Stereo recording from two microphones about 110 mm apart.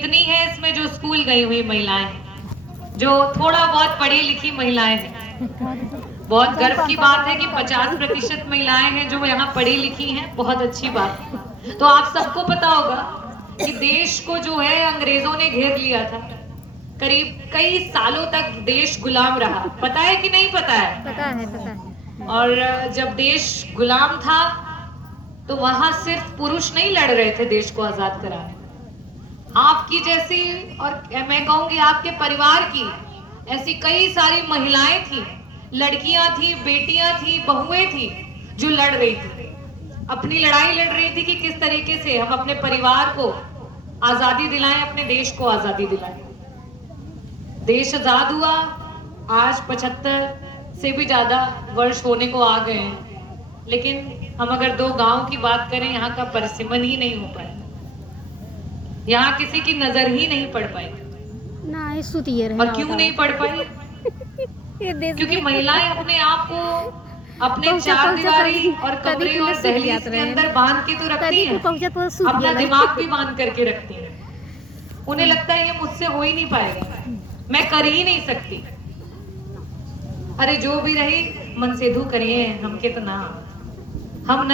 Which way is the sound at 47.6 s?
30° right (ahead or behind).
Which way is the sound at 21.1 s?
Centre (ahead or behind).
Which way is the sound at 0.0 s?
15° right (ahead or behind).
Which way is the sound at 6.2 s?
10° right (ahead or behind).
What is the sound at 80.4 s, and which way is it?
A woman's voice, 20° right (ahead or behind).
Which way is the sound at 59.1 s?
10° right (ahead or behind).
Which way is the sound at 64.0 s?
15° left (ahead or behind).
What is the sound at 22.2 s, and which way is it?
A woman's voice, 15° right (ahead or behind).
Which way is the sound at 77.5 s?
10° right (ahead or behind).